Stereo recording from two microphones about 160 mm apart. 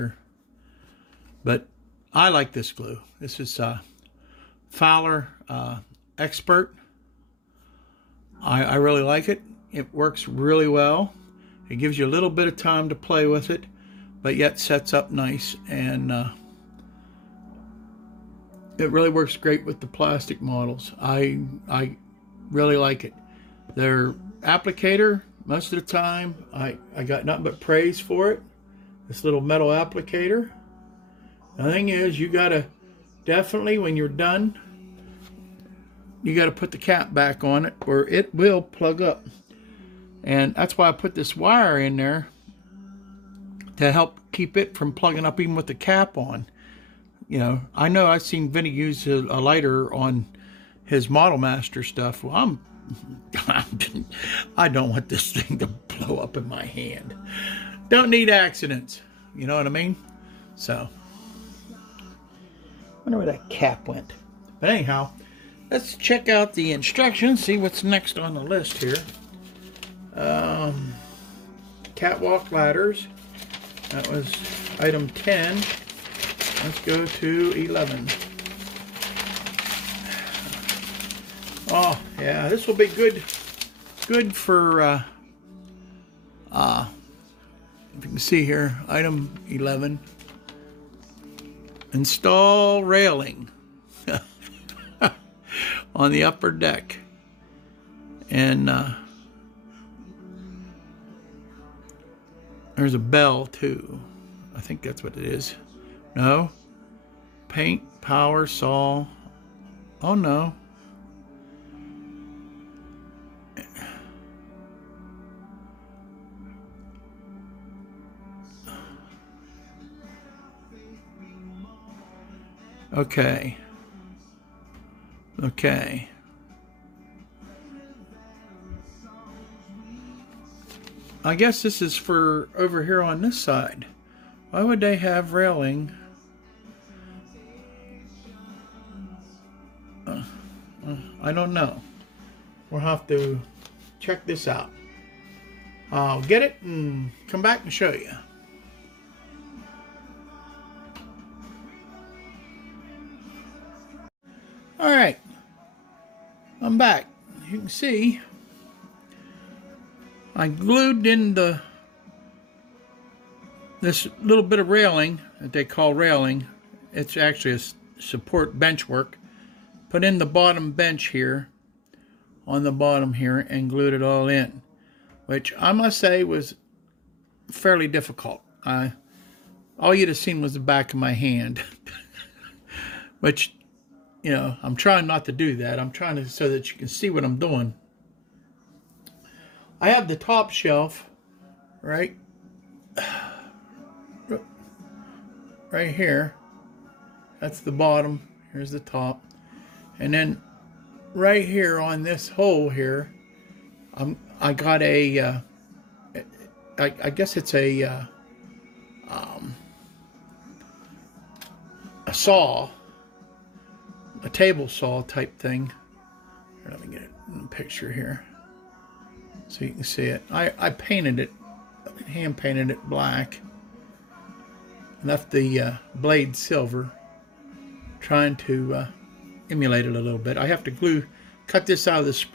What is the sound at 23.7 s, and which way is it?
Speech, 65° left (ahead or behind).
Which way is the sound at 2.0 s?
70° left (ahead or behind).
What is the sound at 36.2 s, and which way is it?
Speech, 65° left (ahead or behind).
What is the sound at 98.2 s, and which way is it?
Speech, 75° left (ahead or behind).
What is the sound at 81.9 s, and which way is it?
Speech, 65° left (ahead or behind).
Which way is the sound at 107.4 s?
75° left (ahead or behind).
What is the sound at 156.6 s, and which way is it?
Speech, 50° left (ahead or behind).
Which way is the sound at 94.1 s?
70° left (ahead or behind).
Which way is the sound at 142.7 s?
55° left (ahead or behind).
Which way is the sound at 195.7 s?
65° left (ahead or behind).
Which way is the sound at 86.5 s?
65° left (ahead or behind).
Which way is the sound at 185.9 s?
65° left (ahead or behind).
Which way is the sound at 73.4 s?
50° left (ahead or behind).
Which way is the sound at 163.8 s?
65° left (ahead or behind).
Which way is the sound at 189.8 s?
45° left (ahead or behind).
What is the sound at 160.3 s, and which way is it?
A man's voice, 70° left (ahead or behind).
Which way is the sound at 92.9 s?
75° left (ahead or behind).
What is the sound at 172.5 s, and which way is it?
A man's voice, 60° left (ahead or behind).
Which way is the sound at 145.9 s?
55° left (ahead or behind).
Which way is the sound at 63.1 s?
40° left (ahead or behind).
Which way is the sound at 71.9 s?
60° left (ahead or behind).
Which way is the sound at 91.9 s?
75° left (ahead or behind).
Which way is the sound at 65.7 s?
70° left (ahead or behind).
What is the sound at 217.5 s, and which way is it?
Speech, 65° left (ahead or behind).